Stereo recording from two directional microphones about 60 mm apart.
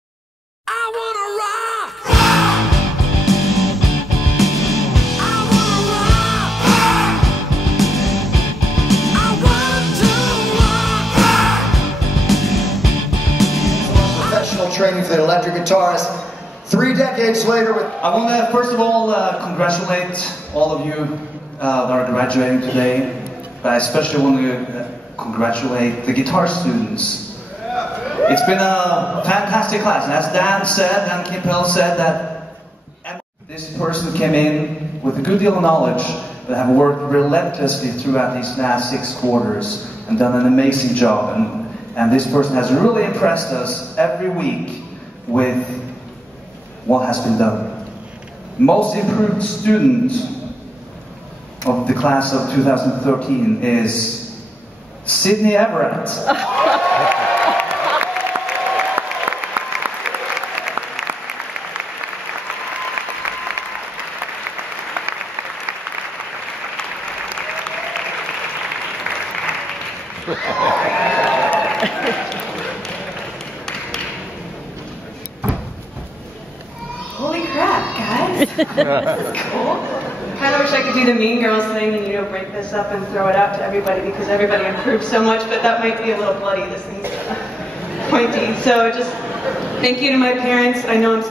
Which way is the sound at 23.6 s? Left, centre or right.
Left.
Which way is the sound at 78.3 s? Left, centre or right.
Centre.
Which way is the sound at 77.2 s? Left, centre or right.
Left.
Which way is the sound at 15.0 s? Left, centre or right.
Centre.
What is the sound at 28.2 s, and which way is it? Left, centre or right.
A man's voice, left.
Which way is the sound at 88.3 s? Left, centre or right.
Centre.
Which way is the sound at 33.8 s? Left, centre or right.
Left.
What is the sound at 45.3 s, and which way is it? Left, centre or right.
A man's voice, left.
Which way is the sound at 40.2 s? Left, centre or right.
Left.